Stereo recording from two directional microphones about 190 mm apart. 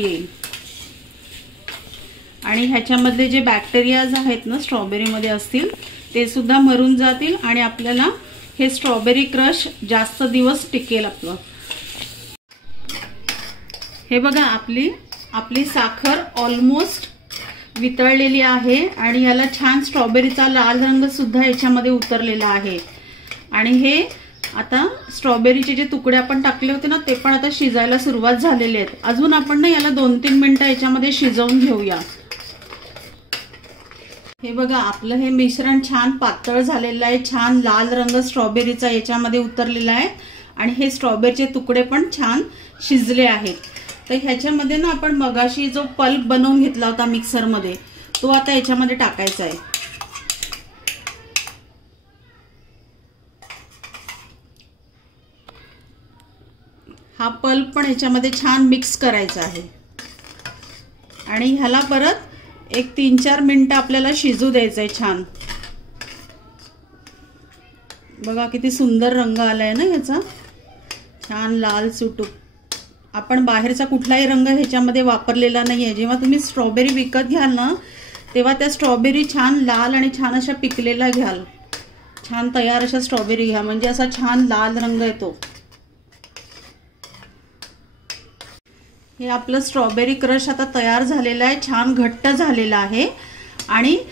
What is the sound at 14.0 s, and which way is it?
Speech, 35° right (ahead or behind).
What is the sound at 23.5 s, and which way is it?
Speech, 35° right (ahead or behind).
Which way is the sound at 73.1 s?
45° right (ahead or behind).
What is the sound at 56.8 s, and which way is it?
A woman's voice, 40° right (ahead or behind).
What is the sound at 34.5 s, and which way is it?
A woman's voice, 35° right (ahead or behind).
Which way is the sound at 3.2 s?
40° right (ahead or behind).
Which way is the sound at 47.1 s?
40° right (ahead or behind).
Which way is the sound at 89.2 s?
40° right (ahead or behind).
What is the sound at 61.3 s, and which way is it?
A woman's voice, 45° right (ahead or behind).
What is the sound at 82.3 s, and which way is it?
A woman's voice, 35° right (ahead or behind).